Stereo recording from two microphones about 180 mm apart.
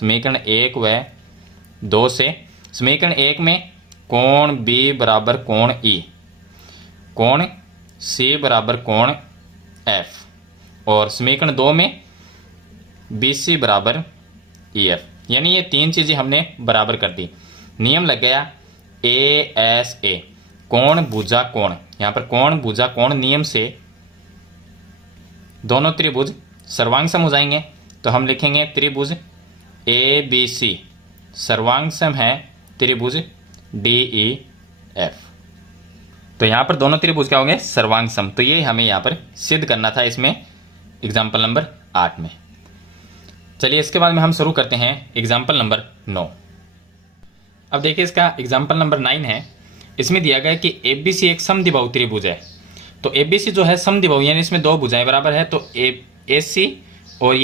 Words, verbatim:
समीकरण एक व दो से। समीकरण एक में कोण बी बराबर कोण ई, कोण सी बराबर कोण एफ, और समीकरण दो में बी सी बराबर ई एफ, यानी ये तीन चीज़ें हमने बराबर कर दी। नियम लग गया ए एस ए, कोण भुजा कोण। यहाँ पर कोण भुजा कोण नियम से दोनों त्रिभुज सर्वांग सम हो जाएंगे, तो हम लिखेंगे त्रिभुज ए बी सी सर्वांग सम है त्रिभुज डी ई एफ। तो यहाँ पर दोनों त्रिभुज क्या होंगे, सर्वांग सम। तो ये हमें यहाँ पर सिद्ध करना था इसमें एग्जाम्पल नंबर आठ में। चलिए इसके बाद में हम शुरू करते हैं एग्जाम्पल नंबर नौ। अब देखिए इसका एग्जाम्पल नंबर नाइन है। इसमें दिया गया कि ए बी सी एक समद्विबाहु त्रिभुज है। तो ए बी सी जो है समद्विबाहु, यानी इसमें दो भुजाएं बराबर है, तो ए ए सी और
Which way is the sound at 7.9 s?
25° right (ahead or behind).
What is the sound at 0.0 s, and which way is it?
Speech, 25° right (ahead or behind).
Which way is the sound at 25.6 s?
25° right (ahead or behind).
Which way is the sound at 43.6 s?
25° right (ahead or behind).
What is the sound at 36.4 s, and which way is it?
Speech, 10° right (ahead or behind).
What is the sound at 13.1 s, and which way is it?
Speech, 25° right (ahead or behind).